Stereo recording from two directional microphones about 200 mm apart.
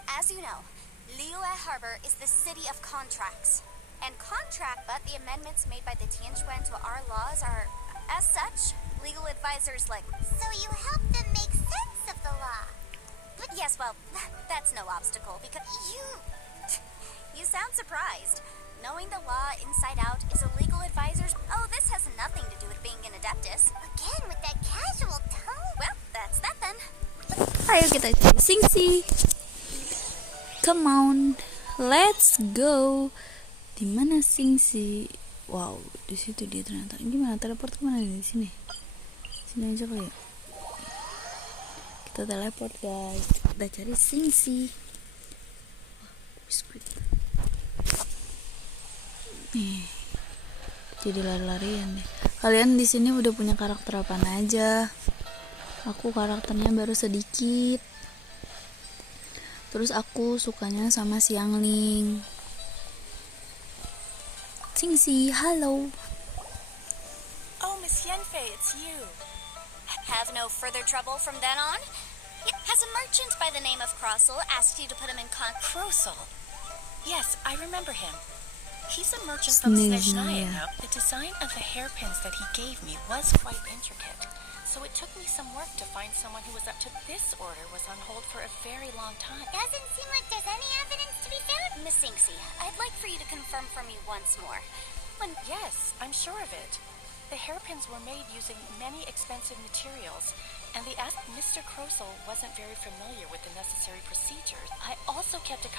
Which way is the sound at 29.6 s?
Centre (ahead or behind).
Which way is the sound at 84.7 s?
10° right (ahead or behind).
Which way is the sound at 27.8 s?
5° left (ahead or behind).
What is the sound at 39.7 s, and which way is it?
Speech, 10° left (ahead or behind).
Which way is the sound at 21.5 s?
5° right (ahead or behind).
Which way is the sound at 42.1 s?
5° left (ahead or behind).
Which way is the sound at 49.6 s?
10° left (ahead or behind).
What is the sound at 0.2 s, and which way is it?
A woman's voice, centre (ahead or behind).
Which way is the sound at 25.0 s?
5° right (ahead or behind).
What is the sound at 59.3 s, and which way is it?
Speech, 20° left (ahead or behind).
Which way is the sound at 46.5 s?
60° left (ahead or behind).